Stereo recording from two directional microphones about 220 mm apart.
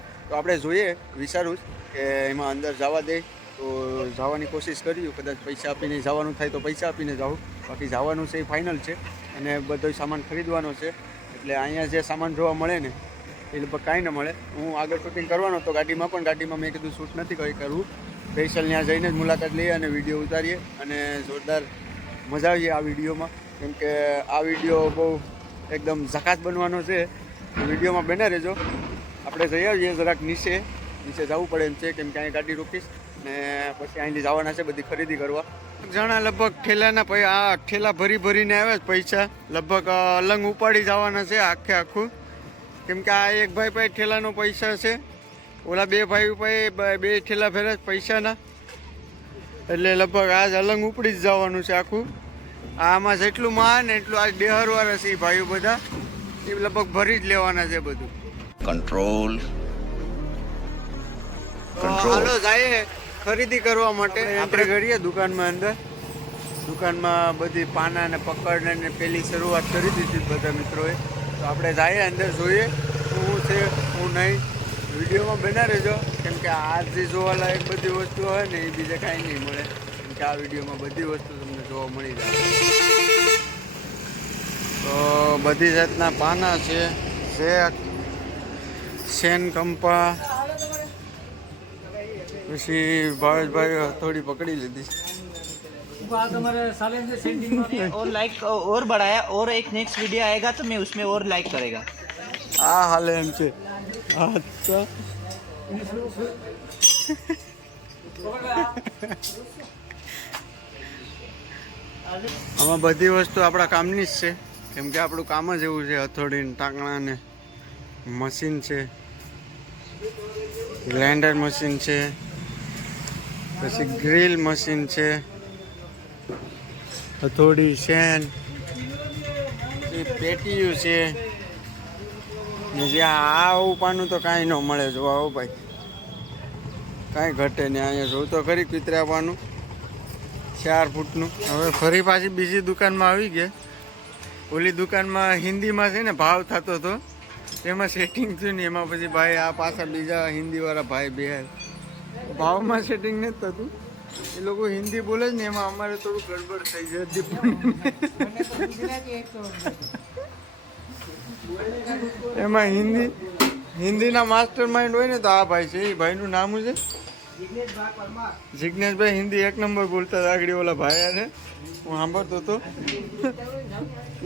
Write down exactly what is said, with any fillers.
તો આપણે જોઈએ વિચારું કે એમાં અંદર જવા દે તો જવાની કોશિશ કર્યું. કદાચ પૈસા આપીને જવાનું થાય તો પૈસા આપીને જાઉં, બાકી જવાનું છે એ ફાઇનલ છે. અને બધો સામાન ખરીદવાનો છે એટલે અહીંયા જે સામાન જોવા મળે ને એ લગભગ કાંઈ ન મળે. હું આગળ શૂટિંગ કરવાનો તો ગાડીમાં પણ ગાડીમાં મેં કીધું શૂટ નથી કંઈ કરવું, સ્પેશિયલ ત્યાં જઈને જ મુલાકાત લઈએ અને વિડીયો ઉતારીએ અને જોરદાર મજા આવીએ આ વિડીયોમાં. કેમ કે આ વિડીયો બહુ એકદમ ઝકાત બનવાનો છે. વિડીયોમાં બને રહેજો. આપણે જઈ આવીએ જરાક નીચે નીચે જવું પડે એમ છે કેમ કે અહીં ગાડી રોકીશ ને પછી અહીંથી જવાના છે બધી ખરીદી કરવા. જણા લગભગ ઠેલાના પૈ આ ઠેલા ભરી ભરીને આવે જ પૈસા લગભગ અલંગ ઉપાડી જવાના છે આખે આખું. કેમ કે આ એક ભાઈ પાસે ઠેલાનો પૈસા છે, ઓલા બે ભાઈ પાસે બે ઠેલા ફેરે પૈસાના, એટલે લગભગ આજ અલંગ ઉપડી જ જવાનું છે આખું. આમાં જેટલું માન એટલું આજ ડેહરવાળા છે એ ભાઈઓ બધા એ લગભગ ભરી જ લેવાના છે બધું. કંટ્રોલ હાલો જાય ખરીદી કરવા માટે. આપણે કરીએ દુકાનમાં અંદર. દુકાનમાં બધી પાના ને પકડ ને પેલી શરૂઆત કરી દીધી બધા મિત્રોએ. તો આપણે જઈએ અંદર જોઈએ શું છે શું નહીં. વિડીયોમાં બના રહેજો કેમ કે આ જે જોવાલાયક બધી વસ્તુ હોય ને એ બીજે કાંઈ નહીં મળે. કેમ કે આ વિડીયોમાં બધી વસ્તુ તમને જોવા મળી જાય. તો બધી જાતના પાના છે, સેક, સેન કંપા, પછી ભાવેશભાઈ થોડી પકડી લીધી. और लाइक और बढ़ाया और एक नेक्स्ट वीडियो आएगा तो मैं उसमें और लाइक करेगा. हाँ हाल है हमसे. अच्छा આમાં બધી વસ્તુ આપણા કામની જ છે કેમ કે આપણું કામ જ એવું છે. હથોડી ને ટાંકણા ને મશીન છે, ગ્રાઇન્ડર મશીન છે, પછી ગ્રીલ મશીન છે, હથોડી, શેન, પેટીયું છે. ને જ્યાં આ આવું પાનું તો કાંઈ ન મળે. જો આવો ભાઈ કાંઈ ઘટે નહીં. અહીંયા જોઉં તો ખરી કીતરા પાનું ચાર ફૂટનું. હવે ફરી પાછી બીજી દુકાનમાં આવી ગયા. ઓલી દુકાનમાં હિન્દીમાં છે ને ભાવ થતો હતો એમાં સેટિંગ થયું ને એમાં પછી ભાઈ આ પાછા બીજા હિન્દીવાળા ભાઈ બે ભાવમાં સેટિંગ નથી થતું. એ લોકો હિન્દી બોલે જ ને એમાં અમારે થોડું ગડબડ થઈ જાય. એમાં હિન્દી હિન્દીના માસ્ટર માઇન્ડ હોય ને તો આ ભાઈ છે. એ ભાઈનું નામ છે જિગ્નેશભાઈ. હિન્દી એક નંબર બોલતા આગળ ઓલા ભાઈ હું સાંભળતો હતો.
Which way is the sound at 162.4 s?
5° right (ahead or behind).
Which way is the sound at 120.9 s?
5° left (ahead or behind).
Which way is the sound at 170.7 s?
Centre (ahead or behind).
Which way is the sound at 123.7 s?
15° left (ahead or behind).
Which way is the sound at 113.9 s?
Centre (ahead or behind).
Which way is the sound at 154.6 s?
5° right (ahead or behind).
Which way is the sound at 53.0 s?
5° left (ahead or behind).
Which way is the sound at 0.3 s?
Centre (ahead or behind).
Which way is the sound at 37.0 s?
5° left (ahead or behind).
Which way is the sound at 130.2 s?
10° left (ahead or behind).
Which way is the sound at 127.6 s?
25° left (ahead or behind).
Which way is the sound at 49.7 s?
5° left (ahead or behind).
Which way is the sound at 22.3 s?
5° left (ahead or behind).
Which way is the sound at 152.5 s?
5° right (ahead or behind).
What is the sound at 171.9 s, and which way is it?
Speech, 30° right (ahead or behind).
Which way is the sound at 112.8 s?
35° right (ahead or behind).